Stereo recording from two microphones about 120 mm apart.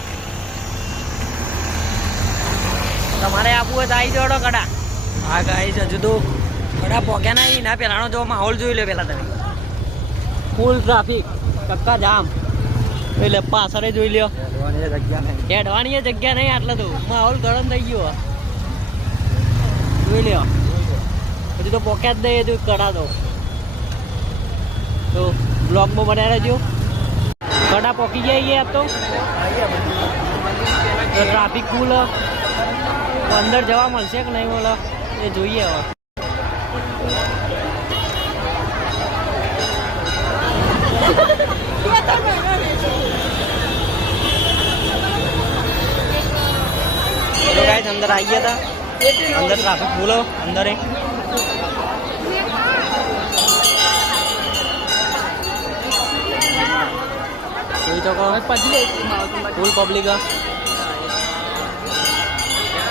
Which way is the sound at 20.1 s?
90° right.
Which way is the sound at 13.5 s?
50° right (ahead or behind).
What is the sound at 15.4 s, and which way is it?
Speech, 50° right (ahead or behind).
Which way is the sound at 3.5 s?
Centre (ahead or behind).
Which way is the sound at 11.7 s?
90° right.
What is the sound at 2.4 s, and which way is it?
Vehicle, 15° right (ahead or behind).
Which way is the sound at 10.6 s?
65° right (ahead or behind).